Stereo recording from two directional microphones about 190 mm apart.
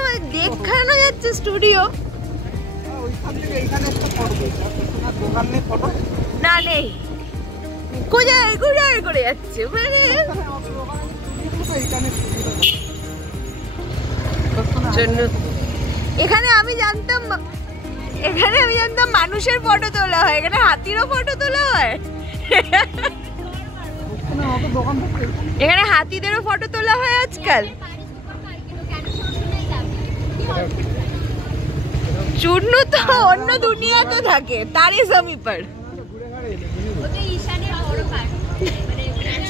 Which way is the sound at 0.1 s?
20° right (ahead or behind).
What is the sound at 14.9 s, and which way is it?
Speech, 25° right (ahead or behind).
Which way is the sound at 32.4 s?
5° left (ahead or behind).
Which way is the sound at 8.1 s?
25° right (ahead or behind).